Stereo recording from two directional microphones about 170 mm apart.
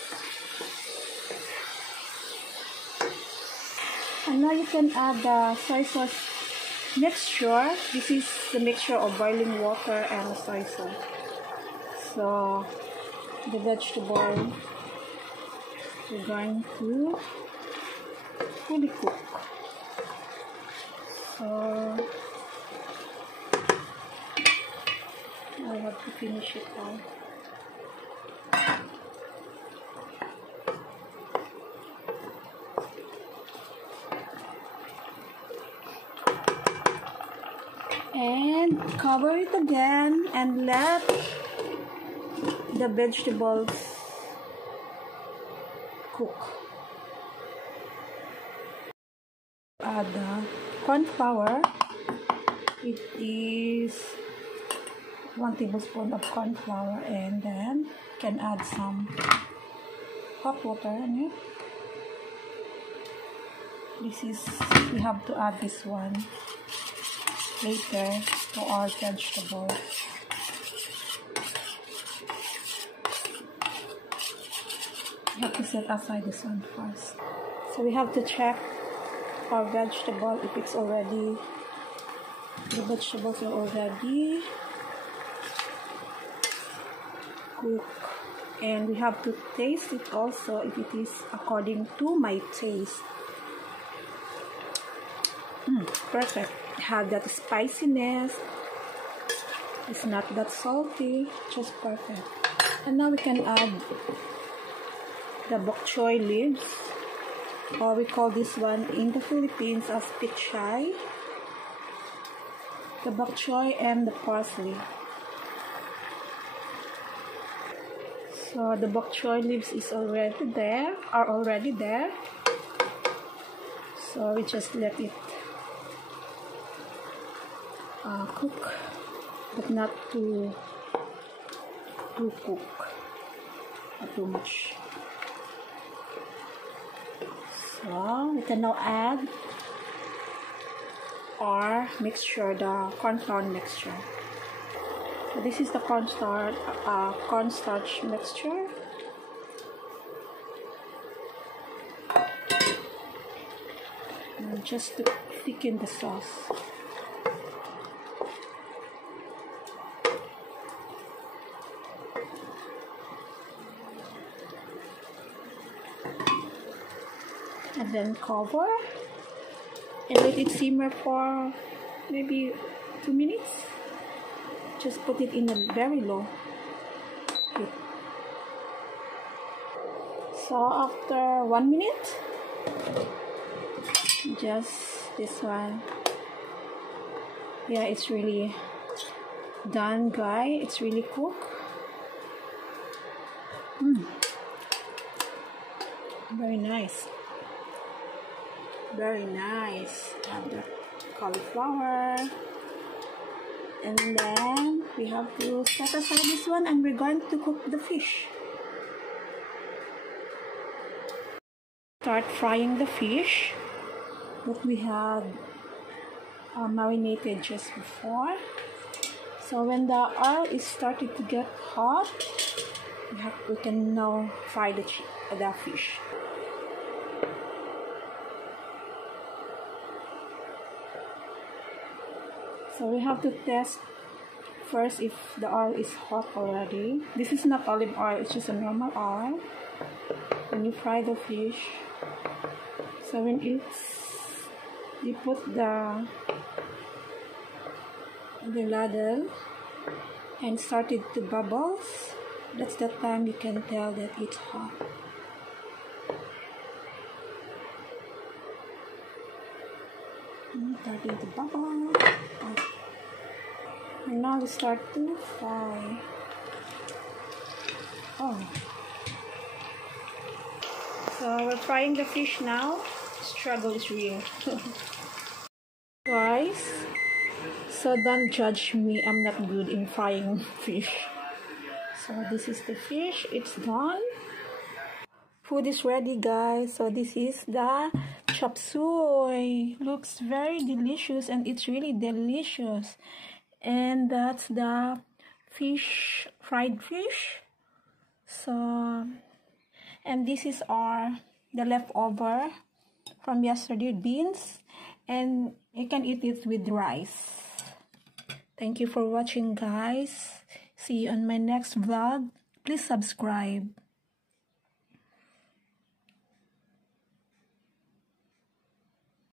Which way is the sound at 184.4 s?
5° right (ahead or behind).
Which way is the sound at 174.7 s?
10° right (ahead or behind).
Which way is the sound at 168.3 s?
10° right (ahead or behind).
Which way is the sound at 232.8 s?
10° right (ahead or behind).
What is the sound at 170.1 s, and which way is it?
Speech, centre (ahead or behind).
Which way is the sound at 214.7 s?
15° right (ahead or behind).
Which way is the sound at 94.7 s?
10° right (ahead or behind).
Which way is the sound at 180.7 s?
25° right (ahead or behind).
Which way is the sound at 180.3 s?
5° right (ahead or behind).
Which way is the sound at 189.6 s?
5° right (ahead or behind).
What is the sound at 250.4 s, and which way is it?
Speech, 5° right (ahead or behind).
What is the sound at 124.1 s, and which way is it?
Speech, 5° right (ahead or behind).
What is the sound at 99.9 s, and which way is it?
Speech, 10° right (ahead or behind).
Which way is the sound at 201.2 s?
10° right (ahead or behind).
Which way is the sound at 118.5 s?
5° right (ahead or behind).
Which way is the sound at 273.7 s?
Centre (ahead or behind).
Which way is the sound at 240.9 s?
10° right (ahead or behind).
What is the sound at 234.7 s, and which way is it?
Speech, 10° right (ahead or behind).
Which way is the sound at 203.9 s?
15° right (ahead or behind).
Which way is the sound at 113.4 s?
25° right (ahead or behind).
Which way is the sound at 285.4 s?
10° right (ahead or behind).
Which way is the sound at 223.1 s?
25° right (ahead or behind).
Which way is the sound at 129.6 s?
10° right (ahead or behind).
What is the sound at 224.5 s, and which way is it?
Speech, 10° right (ahead or behind).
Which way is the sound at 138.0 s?
15° right (ahead or behind).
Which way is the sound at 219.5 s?
20° right (ahead or behind).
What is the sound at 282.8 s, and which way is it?
A woman's voice, 10° right (ahead or behind).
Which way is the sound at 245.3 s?
10° right (ahead or behind).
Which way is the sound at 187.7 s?
5° right (ahead or behind).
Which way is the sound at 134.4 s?
10° right (ahead or behind).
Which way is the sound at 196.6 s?
40° right (ahead or behind).